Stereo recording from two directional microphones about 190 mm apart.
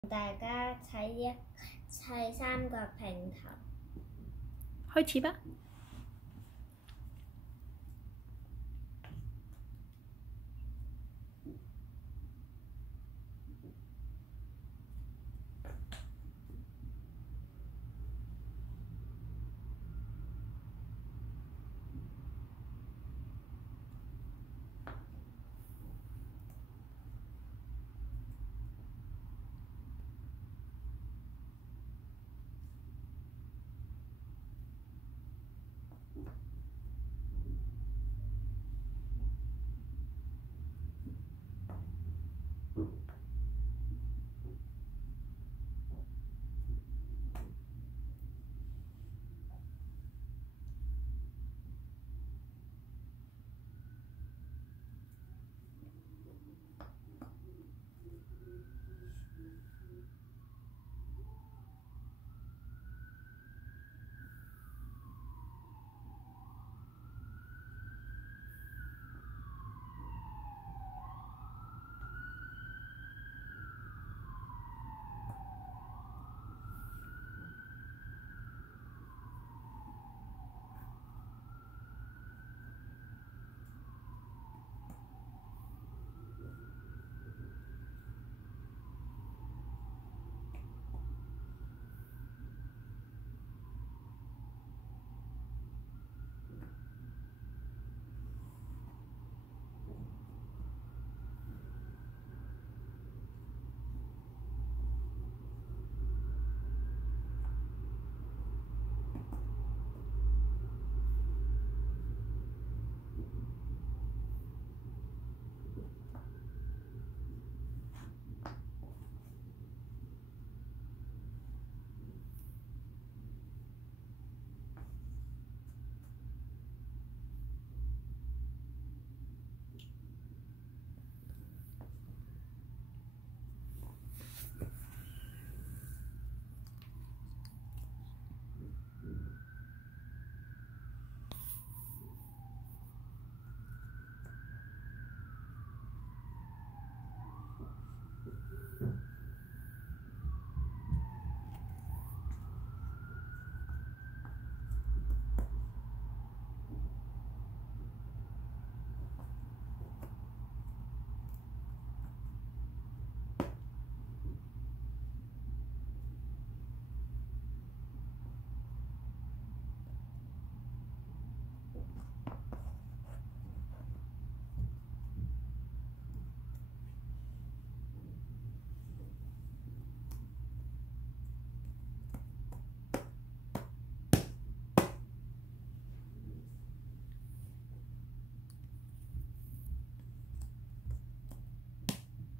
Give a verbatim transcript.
大家砌一砌三個平頭，開始吧。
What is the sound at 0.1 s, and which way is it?
A child's voice, 20° left (ahead or behind).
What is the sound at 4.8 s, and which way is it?
A woman's voice, centre (ahead or behind).